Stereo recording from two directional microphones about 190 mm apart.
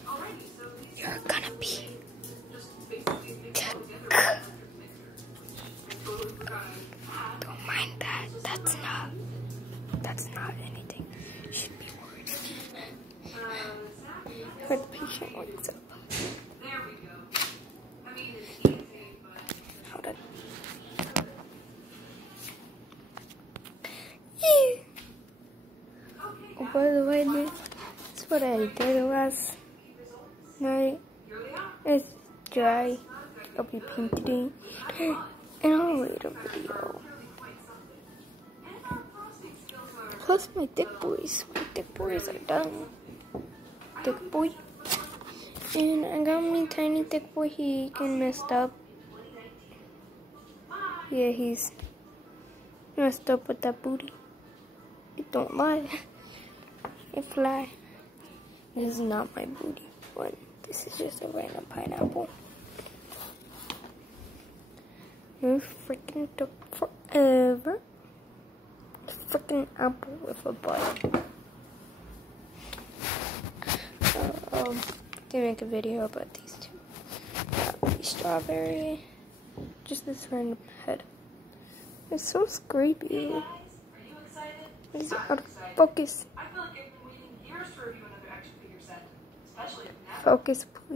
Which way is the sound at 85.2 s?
15° left (ahead or behind).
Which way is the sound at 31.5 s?
10° left (ahead or behind).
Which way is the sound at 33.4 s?
10° left (ahead or behind).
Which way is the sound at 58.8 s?
35° left (ahead or behind).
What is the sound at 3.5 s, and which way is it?
Throat clearing, centre (ahead or behind).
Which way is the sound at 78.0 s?
Centre (ahead or behind).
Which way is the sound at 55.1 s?
15° left (ahead or behind).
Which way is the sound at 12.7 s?
Centre (ahead or behind).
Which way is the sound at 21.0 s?
5° right (ahead or behind).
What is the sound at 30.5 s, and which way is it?
Speech, 10° left (ahead or behind).